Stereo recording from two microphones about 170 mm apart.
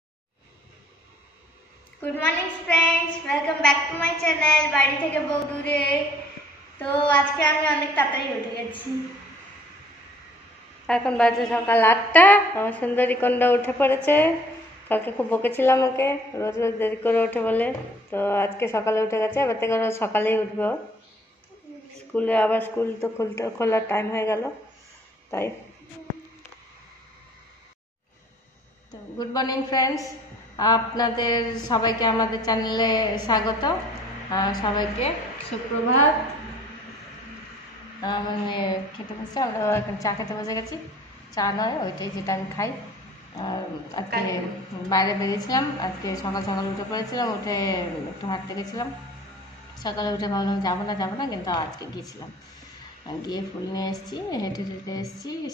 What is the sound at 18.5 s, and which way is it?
Speech, 15° left (ahead or behind).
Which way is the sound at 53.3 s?
20° left (ahead or behind).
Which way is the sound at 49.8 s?
25° left (ahead or behind).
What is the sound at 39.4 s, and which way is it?
A woman's voice, 15° left (ahead or behind).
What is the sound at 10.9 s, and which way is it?
A woman's voice, 5° left (ahead or behind).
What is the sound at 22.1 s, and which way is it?
Speech, 10° left (ahead or behind).